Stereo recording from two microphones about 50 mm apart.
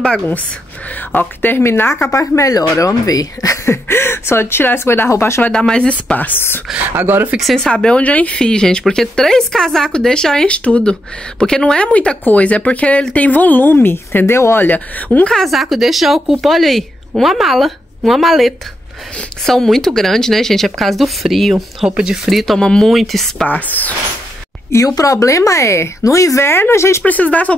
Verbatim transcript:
bagunça. Ó, que terminar, capaz que melhora, vamos ver. Só de tirar esse guarda-roupa, acho que vai dar mais espaço. Agora eu fico sem saber onde eu enfio, gente, porque três casacos deixa já enche tudo. Porque não é muita coisa, é porque ele tem volume, entendeu? Olha, um casaco deixa já ocupa, olha aí, uma mala, uma maleta. São muito grandes, né, gente? É por causa do frio. Roupa de frio toma muito espaço. E o problema é, no inverno a gente precisa das roupas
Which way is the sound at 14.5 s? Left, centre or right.
Left.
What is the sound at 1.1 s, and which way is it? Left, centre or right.
Speech, left.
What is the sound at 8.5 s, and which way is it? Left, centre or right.
Speech, centre.